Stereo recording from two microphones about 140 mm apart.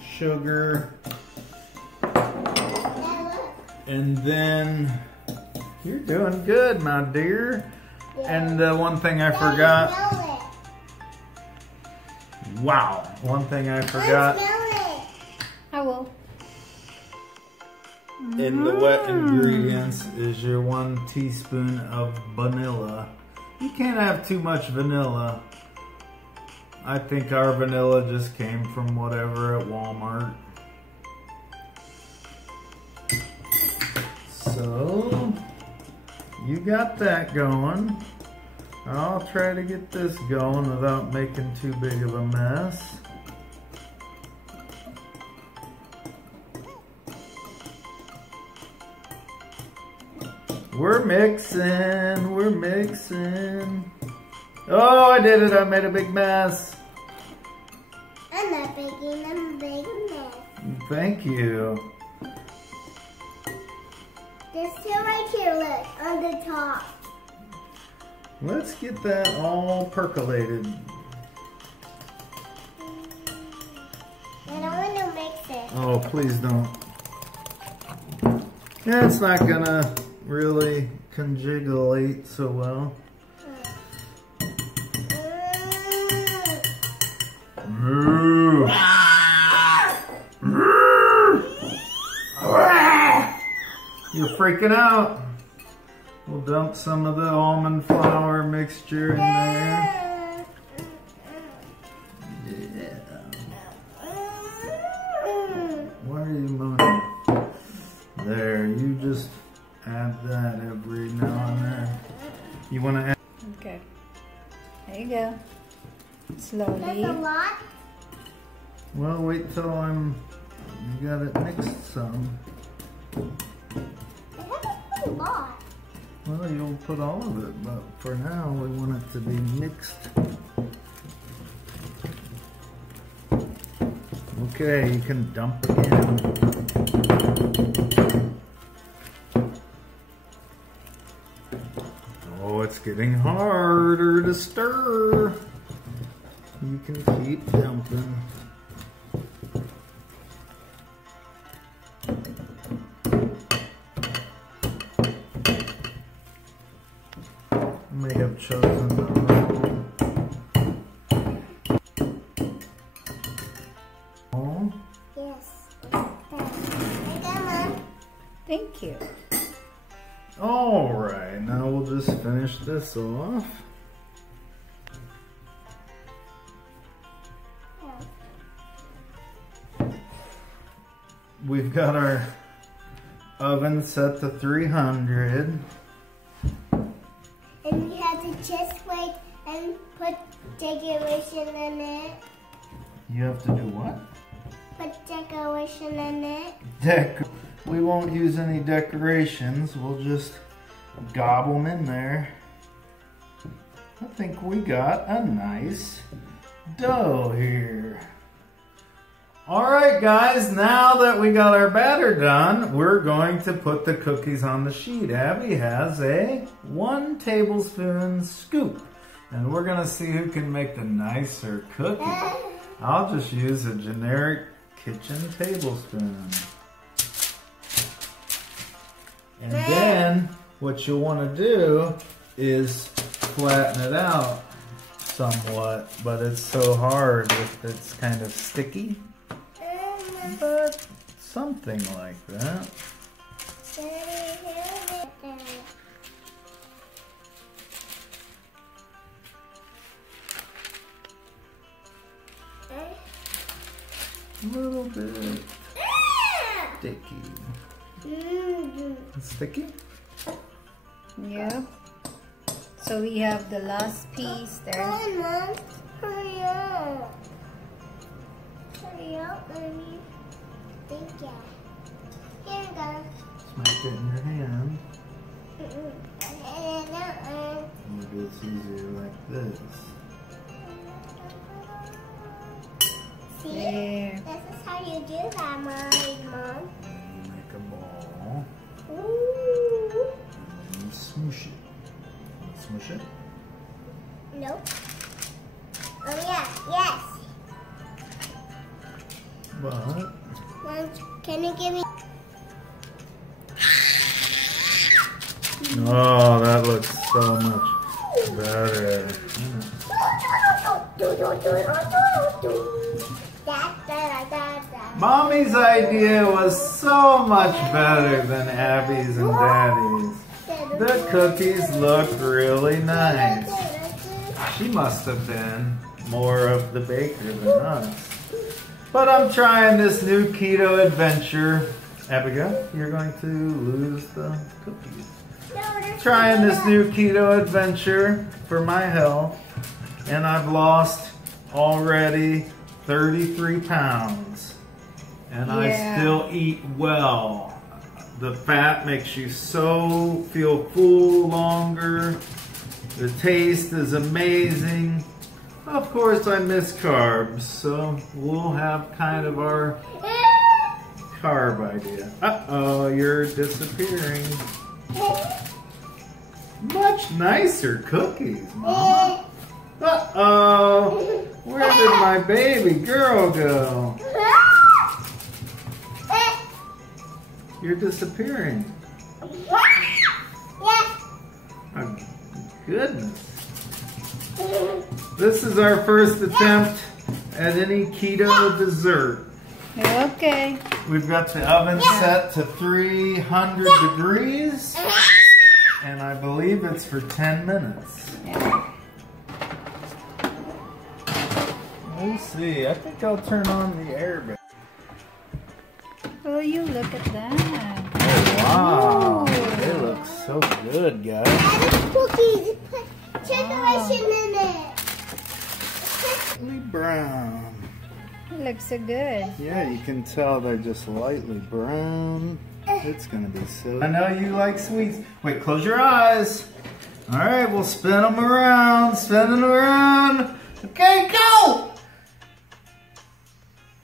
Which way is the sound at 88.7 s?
35° left (ahead or behind).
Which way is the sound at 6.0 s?
20° left (ahead or behind).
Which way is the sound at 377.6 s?
Centre (ahead or behind).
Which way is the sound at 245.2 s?
Centre (ahead or behind).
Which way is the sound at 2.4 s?
35° left (ahead or behind).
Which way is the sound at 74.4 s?
Centre (ahead or behind).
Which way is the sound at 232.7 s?
Centre (ahead or behind).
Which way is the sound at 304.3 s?
40° left (ahead or behind).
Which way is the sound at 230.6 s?
35° right (ahead or behind).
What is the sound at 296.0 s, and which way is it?
Children playing, centre (ahead or behind).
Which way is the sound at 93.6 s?
10° left (ahead or behind).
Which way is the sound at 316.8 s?
15° right (ahead or behind).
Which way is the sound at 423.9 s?
Centre (ahead or behind).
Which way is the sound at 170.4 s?
10° right (ahead or behind).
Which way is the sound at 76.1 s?
20° right (ahead or behind).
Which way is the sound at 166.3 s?
15° left (ahead or behind).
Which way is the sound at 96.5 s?
15° right (ahead or behind).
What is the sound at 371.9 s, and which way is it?
A child's voice, 20° right (ahead or behind).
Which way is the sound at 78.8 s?
Centre (ahead or behind).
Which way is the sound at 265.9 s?
10° left (ahead or behind).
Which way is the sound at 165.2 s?
20° left (ahead or behind).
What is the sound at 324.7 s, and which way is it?
Speech, 5° right (ahead or behind).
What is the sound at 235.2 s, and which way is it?
Speech, 5° left (ahead or behind).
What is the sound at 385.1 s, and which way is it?
A child's voice, 10° right (ahead or behind).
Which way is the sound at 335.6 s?
10° left (ahead or behind).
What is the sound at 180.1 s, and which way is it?
Music, 20° left (ahead or behind).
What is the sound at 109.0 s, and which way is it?
Music, 20° right (ahead or behind).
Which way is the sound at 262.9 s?
Centre (ahead or behind).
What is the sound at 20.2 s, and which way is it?
Speech, 30° right (ahead or behind).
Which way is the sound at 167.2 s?
20° left (ahead or behind).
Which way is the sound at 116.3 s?
Centre (ahead or behind).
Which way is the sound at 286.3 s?
Centre (ahead or behind).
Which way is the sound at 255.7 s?
45° left (ahead or behind).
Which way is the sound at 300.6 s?
Centre (ahead or behind).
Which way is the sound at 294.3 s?
5° left (ahead or behind).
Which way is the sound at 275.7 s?
Centre (ahead or behind).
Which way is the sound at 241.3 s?
Centre (ahead or behind).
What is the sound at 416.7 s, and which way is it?
Speech, 85° left.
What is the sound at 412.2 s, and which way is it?
Speech, 20° right (ahead or behind).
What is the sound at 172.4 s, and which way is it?
Speech, 15° right (ahead or behind).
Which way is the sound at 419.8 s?
45° left (ahead or behind).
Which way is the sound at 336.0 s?
Centre (ahead or behind).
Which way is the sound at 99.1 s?
15° left (ahead or behind).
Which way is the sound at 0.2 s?
85° left.